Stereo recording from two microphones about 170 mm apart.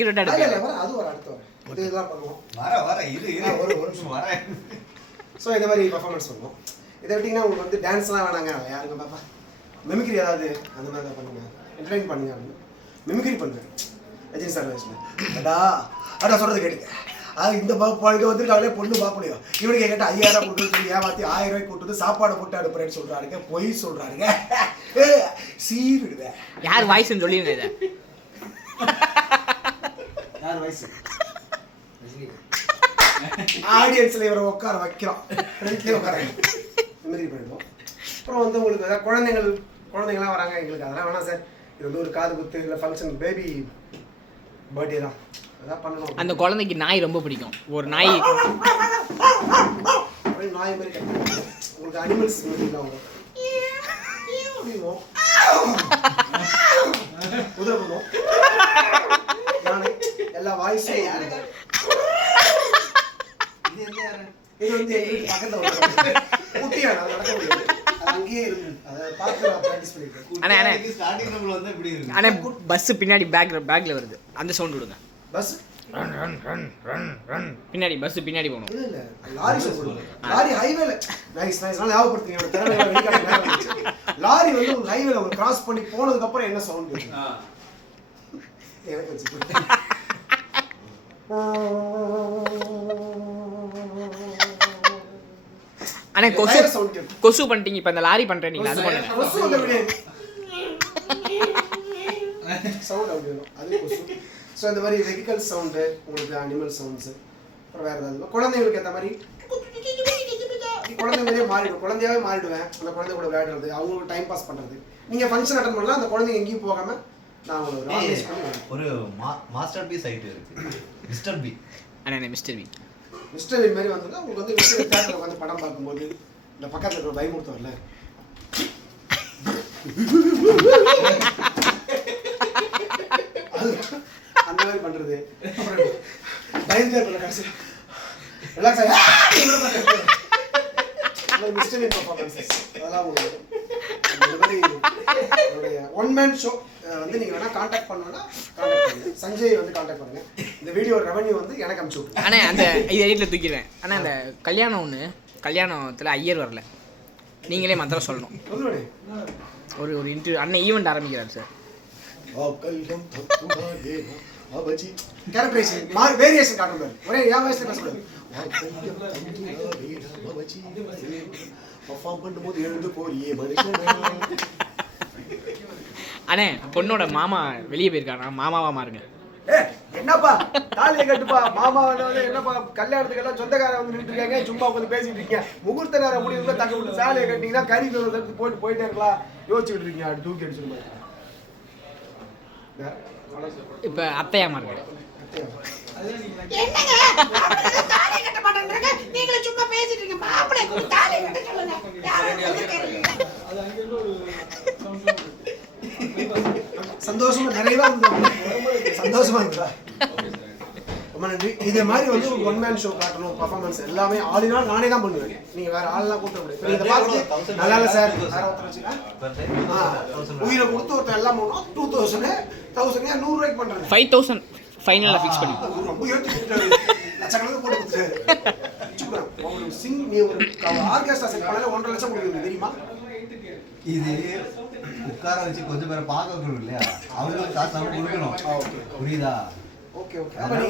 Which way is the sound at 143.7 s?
5° right (ahead or behind).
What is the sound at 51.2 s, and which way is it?
Speech, 10° right (ahead or behind).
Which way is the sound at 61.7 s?
10° right (ahead or behind).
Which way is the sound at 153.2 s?
10° right (ahead or behind).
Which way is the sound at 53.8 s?
10° right (ahead or behind).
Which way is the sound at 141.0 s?
15° right (ahead or behind).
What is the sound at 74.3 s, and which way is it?
Speech, 5° right (ahead or behind).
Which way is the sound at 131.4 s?
5° right (ahead or behind).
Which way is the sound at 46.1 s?
Centre (ahead or behind).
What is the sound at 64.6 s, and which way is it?
Speech, 10° right (ahead or behind).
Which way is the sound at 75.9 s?
5° right (ahead or behind).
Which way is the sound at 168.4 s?
5° right (ahead or behind).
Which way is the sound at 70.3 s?
10° right (ahead or behind).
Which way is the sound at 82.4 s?
10° right (ahead or behind).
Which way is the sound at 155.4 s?
10° right (ahead or behind).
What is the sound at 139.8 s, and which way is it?
Laughter, centre (ahead or behind).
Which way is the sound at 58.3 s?
5° right (ahead or behind).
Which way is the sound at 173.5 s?
5° right (ahead or behind).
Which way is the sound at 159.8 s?
15° right (ahead or behind).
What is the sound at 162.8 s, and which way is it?
A woman's voice, 5° right (ahead or behind).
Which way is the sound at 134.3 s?
5° right (ahead or behind).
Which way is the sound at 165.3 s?
5° right (ahead or behind).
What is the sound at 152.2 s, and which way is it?
Speech, 5° right (ahead or behind).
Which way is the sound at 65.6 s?
10° right (ahead or behind).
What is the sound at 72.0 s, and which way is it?
Speech, 15° right (ahead or behind).